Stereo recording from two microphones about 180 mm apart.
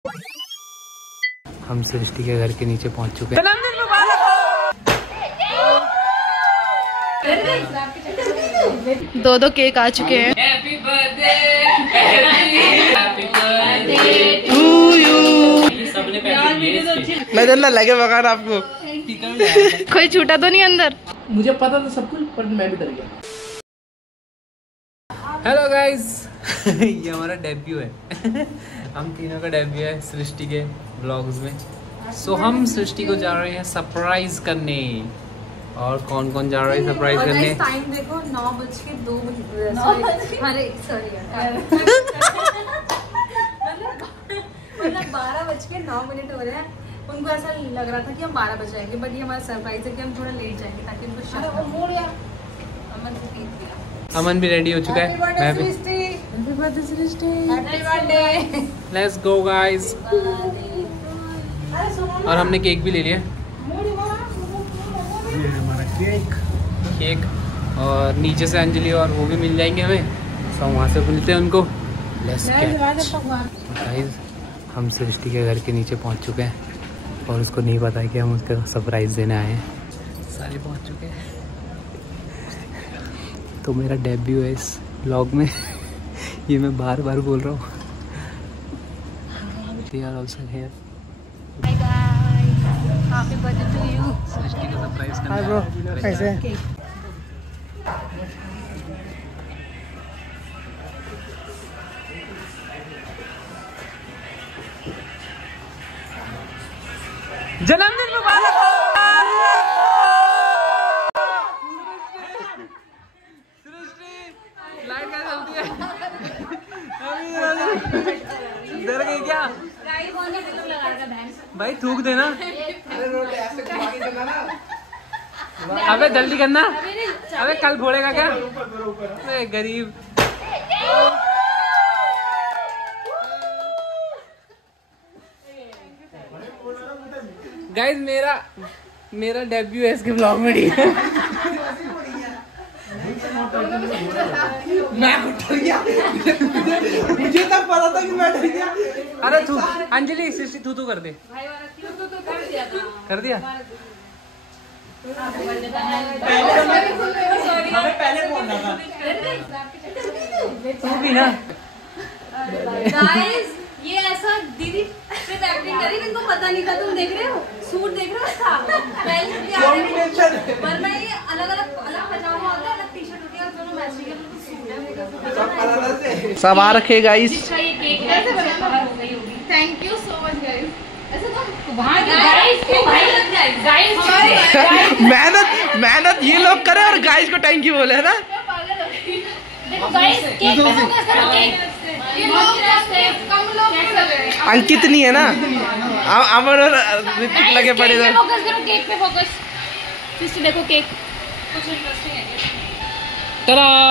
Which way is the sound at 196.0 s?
Centre (ahead or behind).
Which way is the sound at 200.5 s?
40° left (ahead or behind).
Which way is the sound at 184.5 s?
10° right (ahead or behind).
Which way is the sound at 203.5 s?
45° right (ahead or behind).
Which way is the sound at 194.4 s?
10° right (ahead or behind).